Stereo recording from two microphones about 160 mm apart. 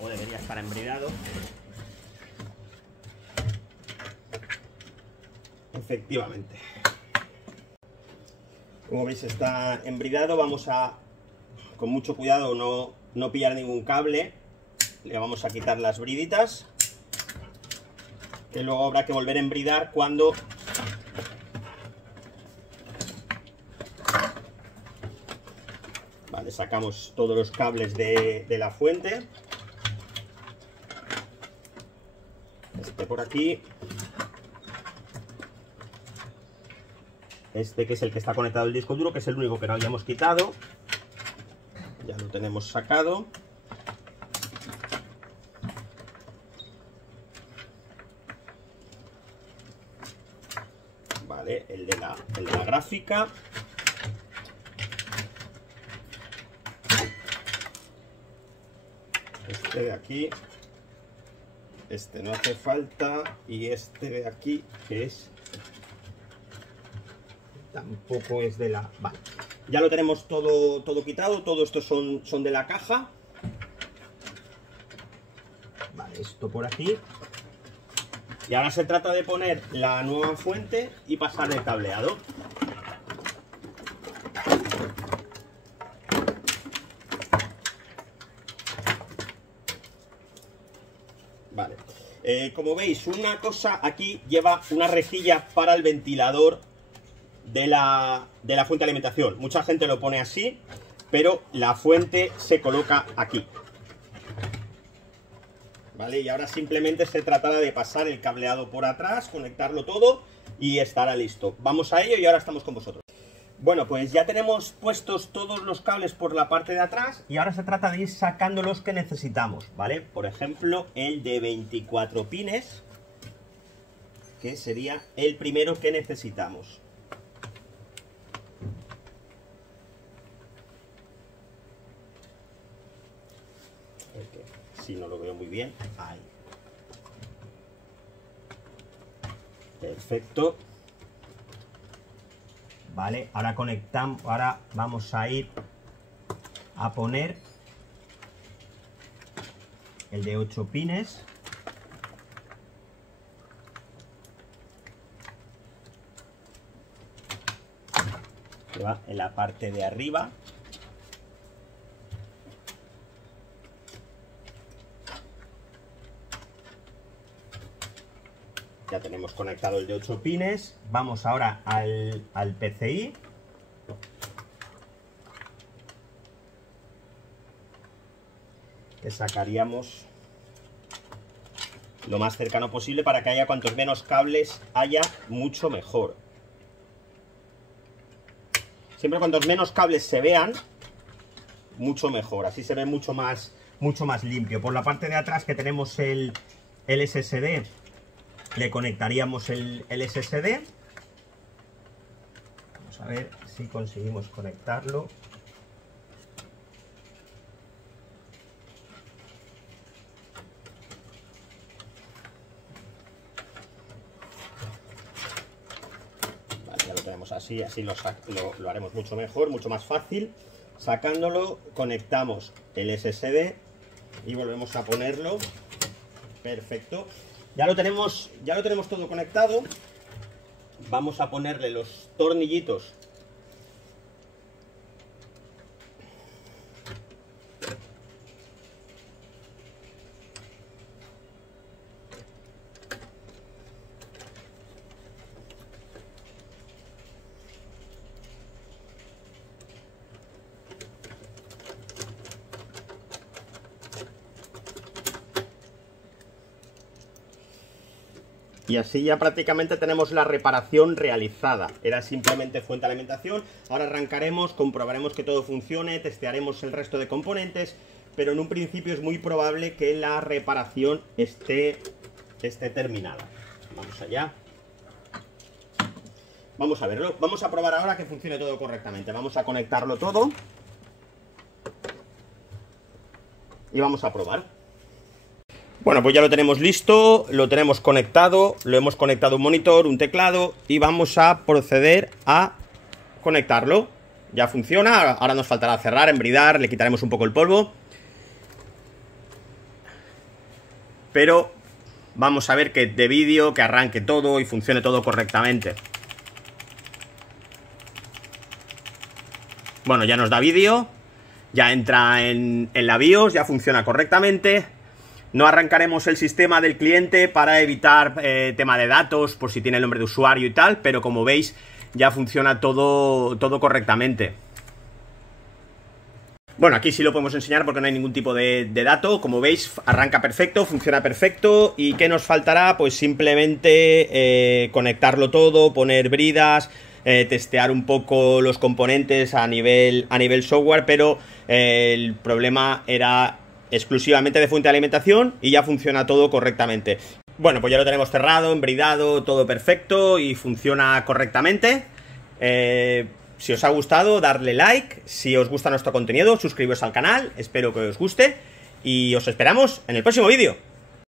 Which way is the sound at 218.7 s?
45° right (ahead or behind).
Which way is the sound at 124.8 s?
45° right (ahead or behind).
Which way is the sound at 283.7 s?
20° right (ahead or behind).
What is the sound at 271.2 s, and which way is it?
A man's voice, 50° right (ahead or behind).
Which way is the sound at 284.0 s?
40° right (ahead or behind).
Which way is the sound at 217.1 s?
40° right (ahead or behind).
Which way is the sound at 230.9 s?
45° right (ahead or behind).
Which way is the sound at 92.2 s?
45° right (ahead or behind).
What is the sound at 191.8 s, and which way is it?
Speech, 40° right (ahead or behind).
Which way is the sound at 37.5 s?
20° right (ahead or behind).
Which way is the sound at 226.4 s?
60° right (ahead or behind).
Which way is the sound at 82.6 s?
5° left (ahead or behind).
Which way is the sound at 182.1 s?
40° right (ahead or behind).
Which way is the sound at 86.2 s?
40° left (ahead or behind).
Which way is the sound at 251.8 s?
15° right (ahead or behind).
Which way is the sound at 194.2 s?
Centre (ahead or behind).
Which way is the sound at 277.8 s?
65° right (ahead or behind).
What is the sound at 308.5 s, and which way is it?
Ratchet, 10° left (ahead or behind).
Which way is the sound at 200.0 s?
Centre (ahead or behind).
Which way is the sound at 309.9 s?
5° right (ahead or behind).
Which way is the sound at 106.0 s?
55° right (ahead or behind).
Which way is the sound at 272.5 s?
40° right (ahead or behind).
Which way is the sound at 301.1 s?
5° right (ahead or behind).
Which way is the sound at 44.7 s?
20° right (ahead or behind).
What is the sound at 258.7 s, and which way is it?
Speech, 40° right (ahead or behind).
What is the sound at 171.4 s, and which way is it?
Speech, 20° right (ahead or behind).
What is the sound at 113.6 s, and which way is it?
A man's voice, 45° right (ahead or behind).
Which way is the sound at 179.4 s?
40° right (ahead or behind).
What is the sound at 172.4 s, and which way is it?
Speech, centre (ahead or behind).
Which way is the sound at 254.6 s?
20° right (ahead or behind).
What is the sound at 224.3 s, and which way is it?
Speech, 60° right (ahead or behind).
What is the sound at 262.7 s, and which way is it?
Speech, 45° right (ahead or behind).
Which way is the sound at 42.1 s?
35° right (ahead or behind).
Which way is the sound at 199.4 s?
20° right (ahead or behind).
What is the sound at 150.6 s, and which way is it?
Speech, 10° right (ahead or behind).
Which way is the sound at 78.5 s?
40° right (ahead or behind).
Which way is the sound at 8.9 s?
50° right (ahead or behind).